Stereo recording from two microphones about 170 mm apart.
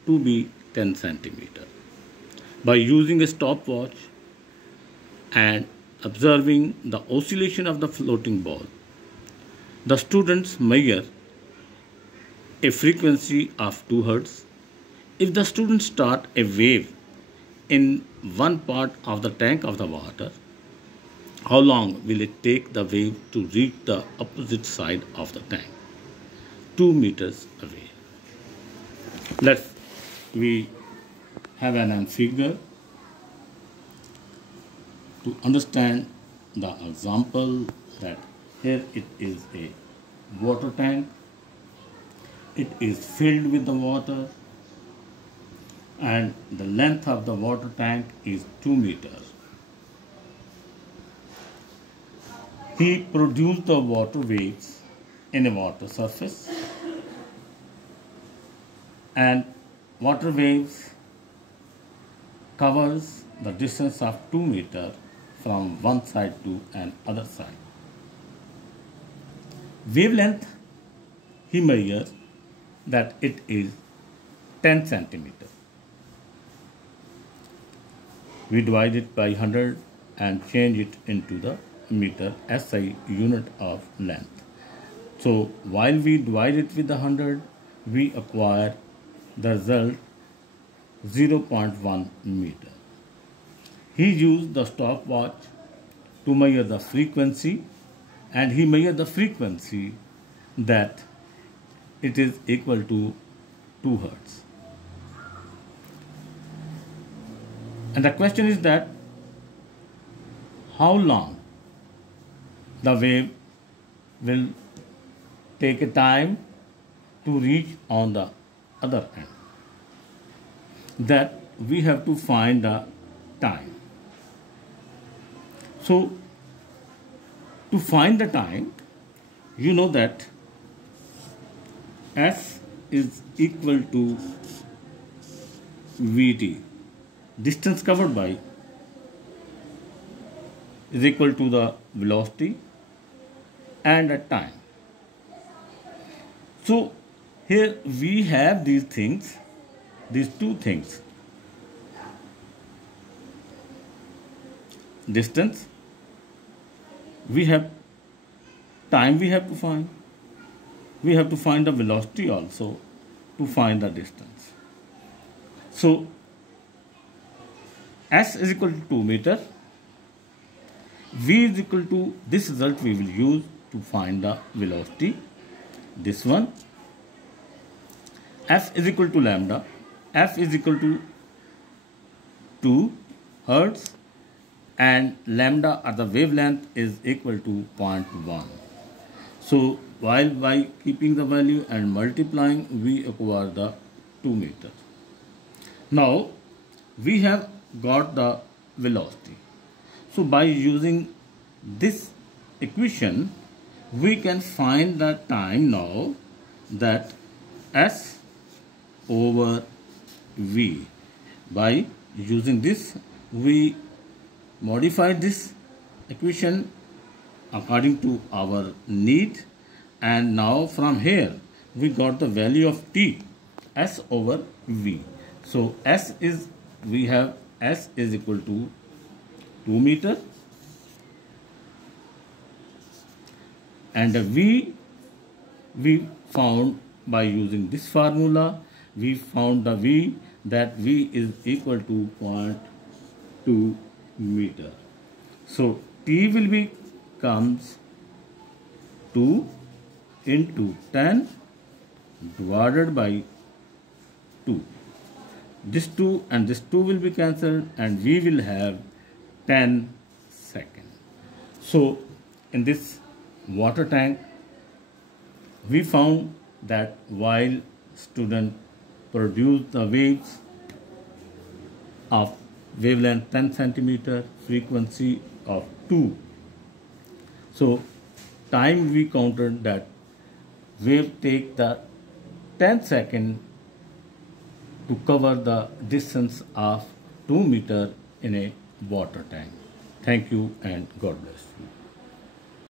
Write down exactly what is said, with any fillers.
to be ten centimeters. By using a stopwatch and observing the oscillation of the floating ball, the students measure a frequency of two hertz. If the students start a wave in one part of the tank of the water, how long will it take the wave to reach the opposite side of the tank? Two meters away. Let's we have an figure to understand the example that here it is a water tank. It is filled with the water and the length of the water tank is two meters. He produced the water waves in a water surface, and water waves covers the distance of two meters from one side to another side. Wavelength, he measures that it is ten centimeters. We divide it by one hundred and change it into the meter S I unit of length. So while we divide it with the one hundred, we acquire the result zero point one meter. He used the stopwatch to measure the frequency, and he measured the frequency that it is equal to two hertz. And the question is that how long the wave will take a time to reach on the other end. That we have to find the time. So to find the time, you know that S is equal to V T. Distance covered by is equal to the velocity and a time. So here we have these things, these two things, distance, we have time we have to find, we have to find the velocity also to find the distance. So S is equal to two meter, V is equal to, this result we will use to find the velocity, this one. F is equal to lambda, F is equal to two hertz, and lambda or the wavelength is equal to zero point one. So while by keeping the value and multiplying, we acquire the two meters. Now we have got the velocity. So by using this equation, we can find the time now, that S over V. By using this, we modify this equation according to our need, and now from here we got the value of T, S over V. So S is, we have S is equal to two meter, and V we found by using this formula, we found the V, that V is equal to zero point two meter. So T will be comes two into ten divided by two. This two and this two will be cancelled, and we will have ten seconds. So in this water tank, we found that while student produced the waves of wavelength ten centimeter, frequency of two, so time we counted that wave take the ten seconds to cover the distance of two meter in a water tank. Thank you and God bless you.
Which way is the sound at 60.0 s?
60° left (ahead or behind).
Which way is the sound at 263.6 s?
75° left (ahead or behind).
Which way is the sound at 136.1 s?
55° left (ahead or behind).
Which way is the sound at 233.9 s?
80° left.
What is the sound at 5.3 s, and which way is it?
Speech, 35° left (ahead or behind).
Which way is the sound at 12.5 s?
35° left (ahead or behind).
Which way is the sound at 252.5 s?
70° left (ahead or behind).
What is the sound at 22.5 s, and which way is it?
Speech, 35° left (ahead or behind).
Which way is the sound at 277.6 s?
90° left.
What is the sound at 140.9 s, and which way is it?
Speech, 90° left.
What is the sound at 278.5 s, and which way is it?
Speech, 75° left (ahead or behind).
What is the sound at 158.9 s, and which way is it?
Speech, 70° left (ahead or behind).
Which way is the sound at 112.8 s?
60° left (ahead or behind).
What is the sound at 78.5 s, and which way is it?
Speech, 60° left (ahead or behind).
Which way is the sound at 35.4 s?
45° left (ahead or behind).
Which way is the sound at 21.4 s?
35° left (ahead or behind).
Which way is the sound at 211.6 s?
65° left (ahead or behind).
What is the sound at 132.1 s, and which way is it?
Speech, 60° left (ahead or behind).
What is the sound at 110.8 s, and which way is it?
Speech, 65° left (ahead or behind).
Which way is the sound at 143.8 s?
90° left.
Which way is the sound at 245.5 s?
75° left (ahead or behind).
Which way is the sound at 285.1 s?
80° left.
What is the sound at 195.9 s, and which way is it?
Speech, 85° left.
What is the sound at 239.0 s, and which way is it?
Speech, 90° left.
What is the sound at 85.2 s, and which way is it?
Speech, 65° left (ahead or behind).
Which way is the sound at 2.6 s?
30° left (ahead or behind).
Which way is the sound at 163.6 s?
80° left.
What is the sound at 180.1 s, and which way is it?
Speech, 85° left.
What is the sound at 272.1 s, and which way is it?
Speech, 90° left.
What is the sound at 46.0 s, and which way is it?
Speech, 50° left (ahead or behind).